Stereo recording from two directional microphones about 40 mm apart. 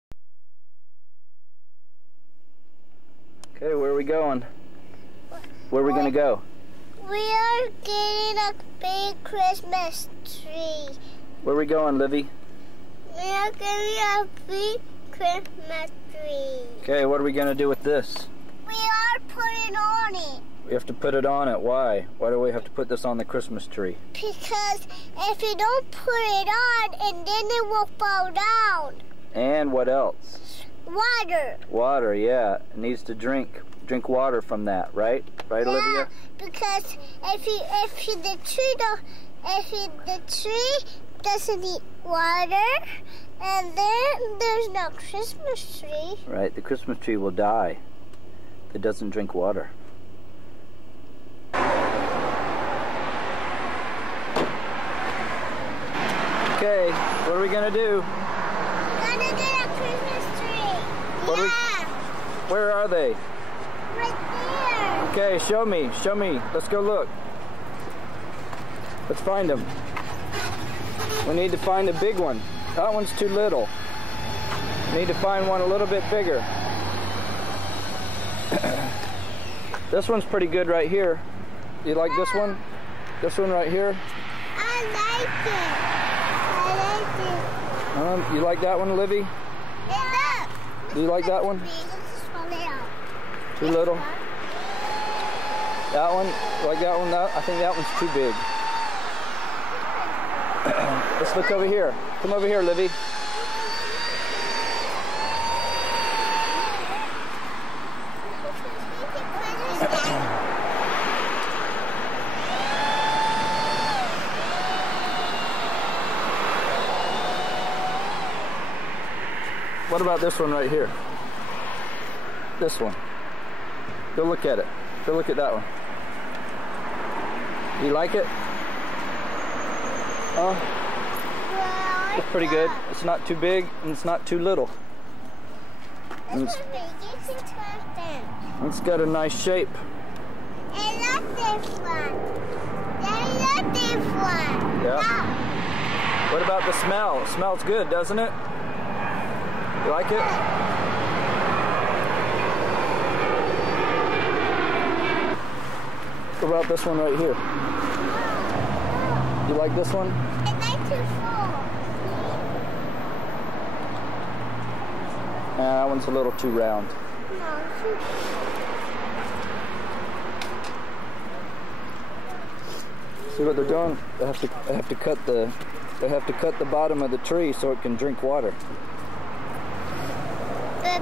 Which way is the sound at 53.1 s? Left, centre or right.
Centre.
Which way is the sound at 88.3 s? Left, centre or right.
Left.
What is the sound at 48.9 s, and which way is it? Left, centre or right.
Speech, left.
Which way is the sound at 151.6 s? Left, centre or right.
Right.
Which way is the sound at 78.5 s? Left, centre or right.
Left.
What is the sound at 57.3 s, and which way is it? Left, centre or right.
Speech, left.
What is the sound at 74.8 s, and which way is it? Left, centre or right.
Vehicle, left.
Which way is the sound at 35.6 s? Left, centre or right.
Right.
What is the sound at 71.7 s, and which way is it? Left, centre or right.
Speech, left.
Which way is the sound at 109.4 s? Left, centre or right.
Centre.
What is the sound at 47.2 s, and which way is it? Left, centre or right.
Speech, left.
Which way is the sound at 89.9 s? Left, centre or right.
Centre.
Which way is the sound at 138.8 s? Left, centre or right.
Left.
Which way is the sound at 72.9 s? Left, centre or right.
Left.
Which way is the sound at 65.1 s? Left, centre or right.
Left.